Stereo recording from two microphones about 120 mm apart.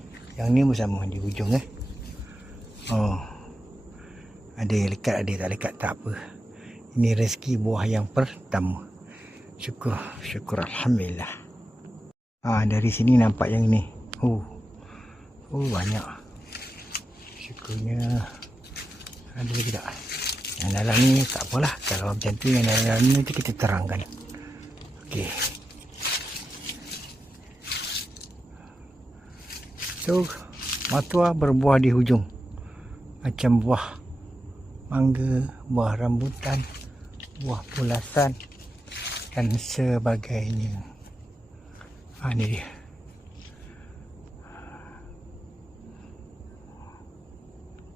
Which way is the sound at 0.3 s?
Centre (ahead or behind).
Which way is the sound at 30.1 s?
5° right (ahead or behind).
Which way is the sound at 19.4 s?
5° right (ahead or behind).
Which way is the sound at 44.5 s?
20° left (ahead or behind).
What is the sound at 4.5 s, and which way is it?
Speech, centre (ahead or behind).